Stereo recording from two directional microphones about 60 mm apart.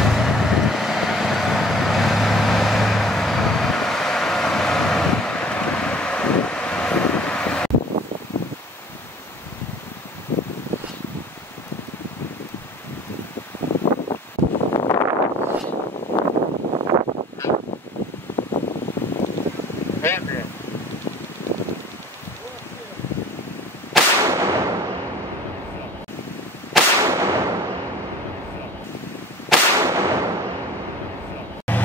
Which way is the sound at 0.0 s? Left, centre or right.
Centre.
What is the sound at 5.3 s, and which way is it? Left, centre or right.
Vehicle, centre.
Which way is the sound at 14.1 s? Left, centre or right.
Left.